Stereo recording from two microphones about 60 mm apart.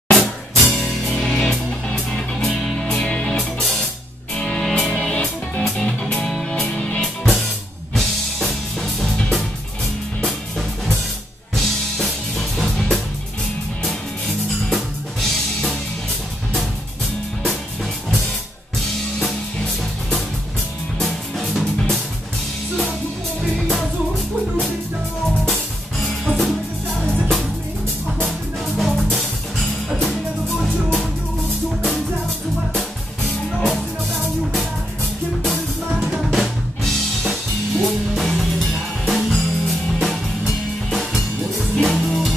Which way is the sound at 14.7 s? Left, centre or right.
Centre.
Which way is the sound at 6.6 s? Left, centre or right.
Left.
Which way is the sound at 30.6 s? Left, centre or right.
Centre.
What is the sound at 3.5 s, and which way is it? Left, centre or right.
Music, centre.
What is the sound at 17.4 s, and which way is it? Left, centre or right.
Music, centre.